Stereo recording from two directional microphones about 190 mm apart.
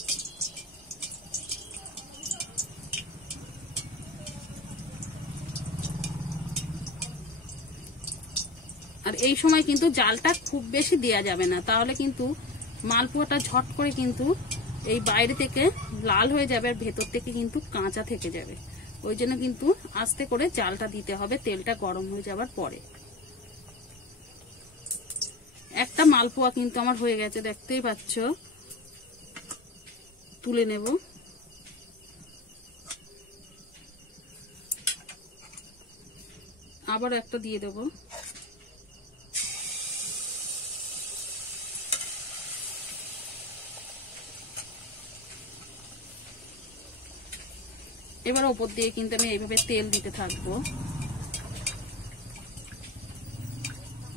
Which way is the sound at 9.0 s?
55° left (ahead or behind).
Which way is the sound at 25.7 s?
55° left (ahead or behind).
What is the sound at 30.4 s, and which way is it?
Speech, 45° left (ahead or behind).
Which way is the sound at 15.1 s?
55° left (ahead or behind).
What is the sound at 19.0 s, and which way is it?
Speech, 50° left (ahead or behind).